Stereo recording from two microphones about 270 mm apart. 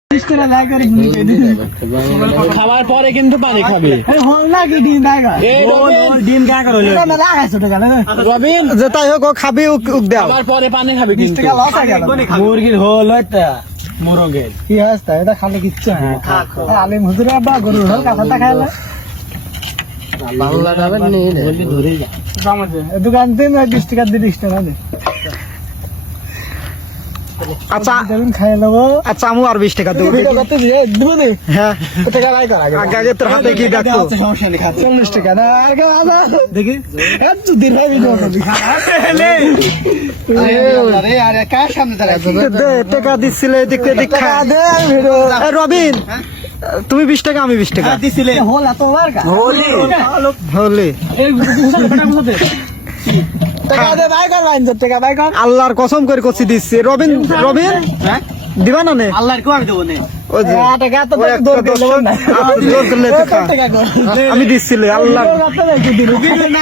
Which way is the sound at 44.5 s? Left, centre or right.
Centre.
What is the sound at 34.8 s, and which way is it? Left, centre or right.
Speech, right.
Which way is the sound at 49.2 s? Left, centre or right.
Centre.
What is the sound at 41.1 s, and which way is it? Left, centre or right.
Speech, centre.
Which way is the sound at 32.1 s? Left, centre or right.
Centre.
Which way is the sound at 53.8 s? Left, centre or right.
Centre.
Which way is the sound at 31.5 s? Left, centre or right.
Centre.